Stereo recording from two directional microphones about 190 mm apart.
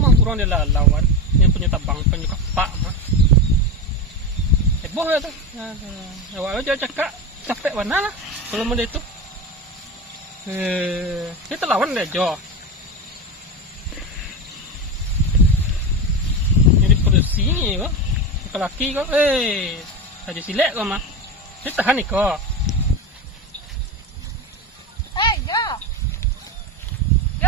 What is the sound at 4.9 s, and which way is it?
Speech, 10° right (ahead or behind).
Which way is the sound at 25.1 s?
25° left (ahead or behind).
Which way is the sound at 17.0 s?
10° right (ahead or behind).